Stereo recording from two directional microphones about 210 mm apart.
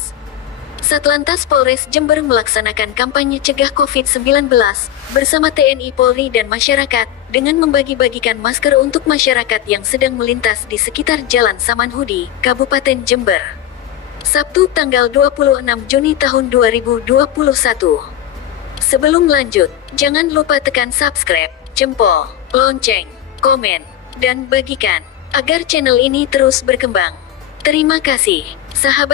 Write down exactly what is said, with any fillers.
Satlantas Polres Jember melaksanakan kampanye cegah covid sembilan belas bersama T N I Polri dan masyarakat dengan membagi-bagikan masker untuk masyarakat yang sedang melintas di sekitar Jalan Samanhudi, Kabupaten Jember. Sabtu tanggal dua puluh enam Juni tahun dua ribu dua puluh satu. Sebelum lanjut, jangan lupa tekan subscribe, jempol, lonceng, komen, dan bagikan agar channel ini terus berkembang. Terima kasih, sahabat.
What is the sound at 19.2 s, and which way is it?
A woman's voice, 45° left (ahead or behind).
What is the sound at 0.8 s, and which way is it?
A woman's voice, 45° left (ahead or behind).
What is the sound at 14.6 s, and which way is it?
Speech, 45° left (ahead or behind).